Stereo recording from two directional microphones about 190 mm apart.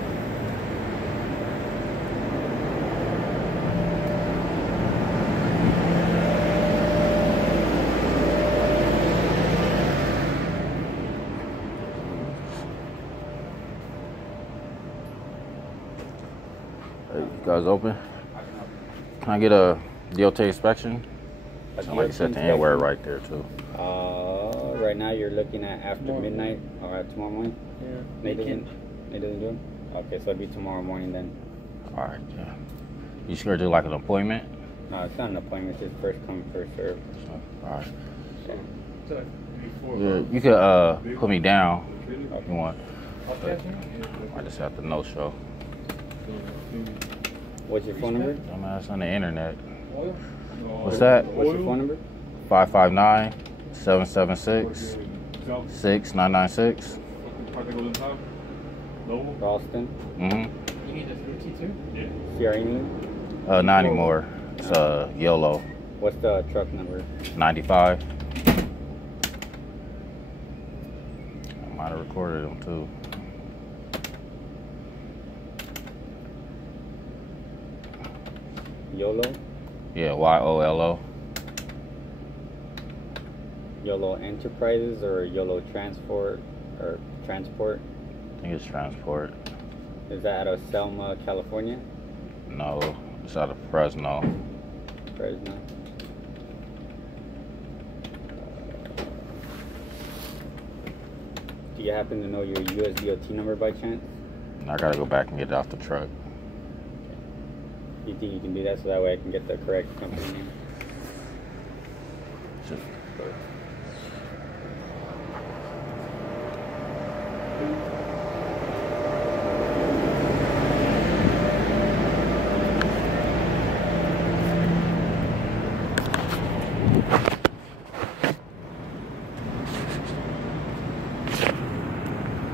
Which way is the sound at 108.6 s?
20° left (ahead or behind).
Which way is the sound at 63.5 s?
10° left (ahead or behind).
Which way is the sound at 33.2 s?
Centre (ahead or behind).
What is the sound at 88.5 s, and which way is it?
Speech, 5° left (ahead or behind).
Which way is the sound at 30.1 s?
20° left (ahead or behind).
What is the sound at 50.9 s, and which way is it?
Speech, 10° left (ahead or behind).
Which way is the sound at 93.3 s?
Centre (ahead or behind).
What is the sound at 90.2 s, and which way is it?
Speech, 20° left (ahead or behind).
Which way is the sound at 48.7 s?
5° left (ahead or behind).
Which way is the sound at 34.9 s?
20° left (ahead or behind).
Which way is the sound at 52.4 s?
10° left (ahead or behind).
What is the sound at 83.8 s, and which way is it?
Speech, 20° left (ahead or behind).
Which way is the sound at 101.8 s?
20° left (ahead or behind).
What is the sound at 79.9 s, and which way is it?
Speech, 10° right (ahead or behind).